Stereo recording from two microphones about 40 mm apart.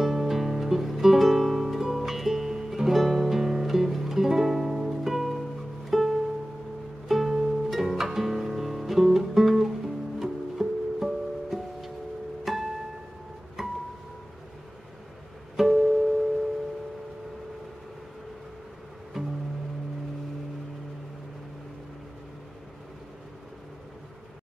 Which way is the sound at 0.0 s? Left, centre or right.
Centre.